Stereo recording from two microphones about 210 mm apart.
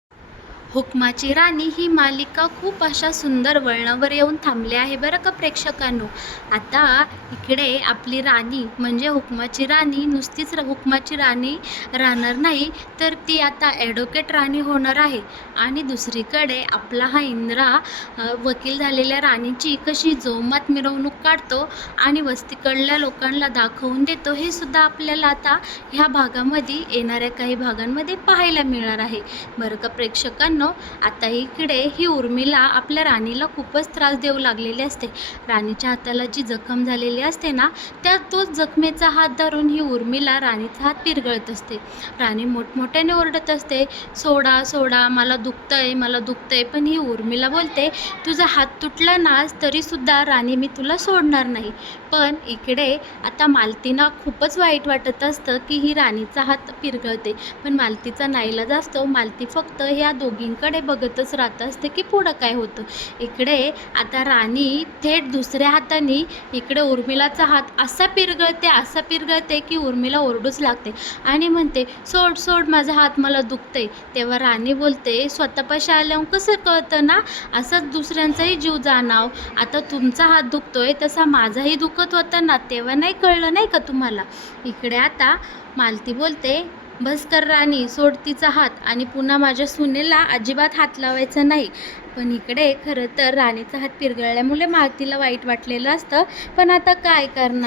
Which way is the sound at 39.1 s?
40° left (ahead or behind).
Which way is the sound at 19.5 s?
45° left (ahead or behind).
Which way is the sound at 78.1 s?
40° left (ahead or behind).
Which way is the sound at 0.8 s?
40° left (ahead or behind).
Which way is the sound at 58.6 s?
35° left (ahead or behind).